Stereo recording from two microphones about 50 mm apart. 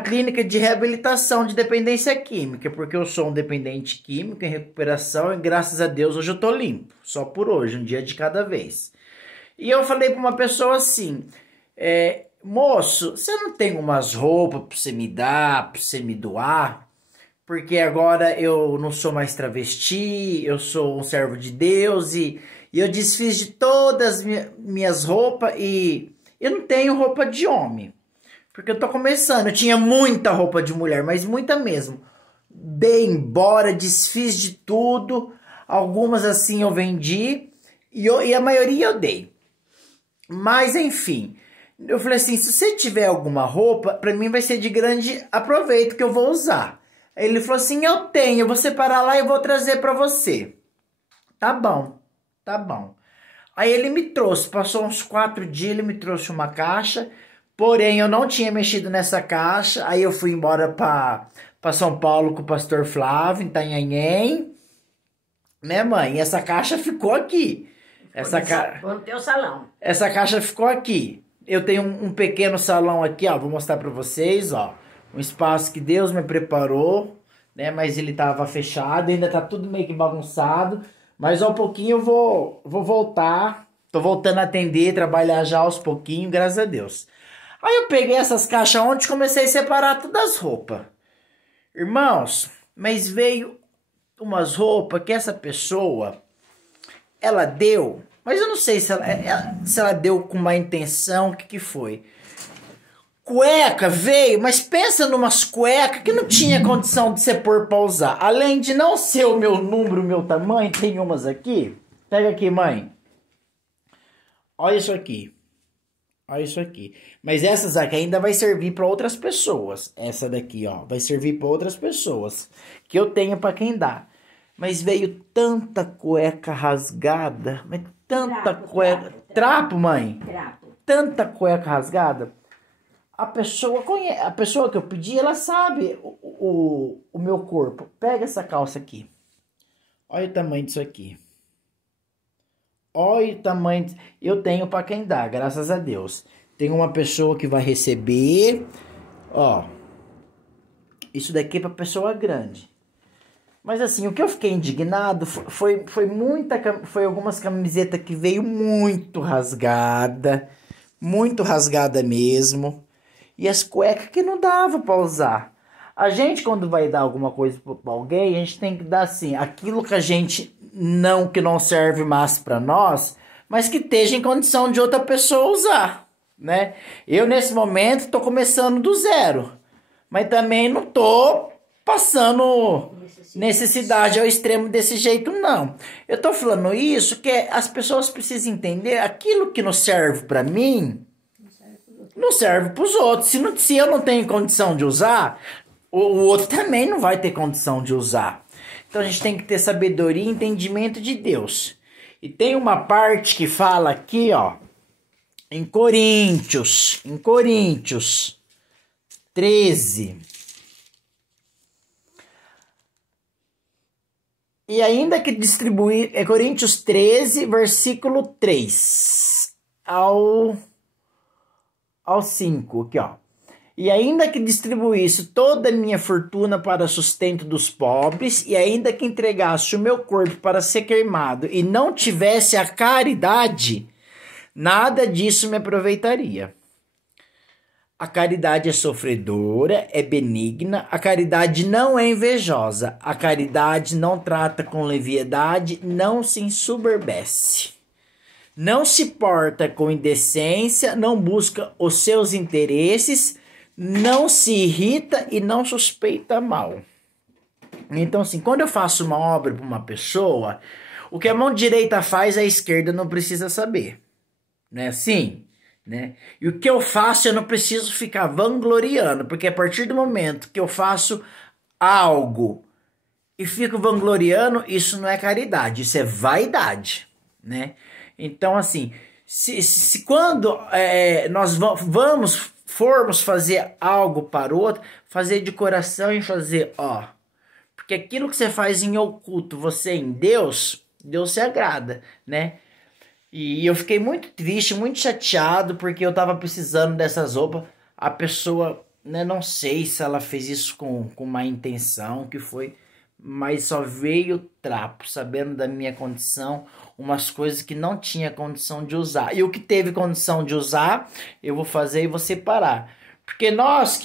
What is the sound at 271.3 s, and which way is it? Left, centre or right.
Speech, centre.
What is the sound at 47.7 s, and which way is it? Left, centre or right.
Speech, left.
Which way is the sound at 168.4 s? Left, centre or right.
Right.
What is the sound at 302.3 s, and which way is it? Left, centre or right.
Speech, left.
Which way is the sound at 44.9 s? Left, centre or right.
Left.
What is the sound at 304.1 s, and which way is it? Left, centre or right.
Speech, left.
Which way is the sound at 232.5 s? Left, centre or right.
Centre.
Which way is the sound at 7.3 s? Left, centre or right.
Left.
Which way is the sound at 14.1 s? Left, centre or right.
Left.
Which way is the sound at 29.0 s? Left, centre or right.
Left.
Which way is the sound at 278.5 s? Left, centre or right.
Left.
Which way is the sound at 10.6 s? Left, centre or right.
Left.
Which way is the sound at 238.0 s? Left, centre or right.
Centre.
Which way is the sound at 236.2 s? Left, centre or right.
Centre.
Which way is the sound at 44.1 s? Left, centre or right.
Left.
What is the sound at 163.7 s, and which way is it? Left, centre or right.
Speech, right.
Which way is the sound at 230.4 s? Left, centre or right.
Centre.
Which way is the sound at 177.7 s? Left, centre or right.
Centre.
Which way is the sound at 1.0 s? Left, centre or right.
Left.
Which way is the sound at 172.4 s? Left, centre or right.
Left.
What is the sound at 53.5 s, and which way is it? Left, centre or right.
Speech, left.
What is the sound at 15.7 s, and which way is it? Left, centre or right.
Speech, left.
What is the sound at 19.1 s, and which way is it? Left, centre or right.
Speech, left.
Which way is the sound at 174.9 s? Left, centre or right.
Centre.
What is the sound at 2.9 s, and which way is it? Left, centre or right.
Speech, left.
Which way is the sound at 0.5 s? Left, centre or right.
Left.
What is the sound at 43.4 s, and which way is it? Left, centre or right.
A woman's voice, left.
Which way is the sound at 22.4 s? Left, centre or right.
Left.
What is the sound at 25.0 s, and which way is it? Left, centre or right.
Speech, left.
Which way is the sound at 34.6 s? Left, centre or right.
Left.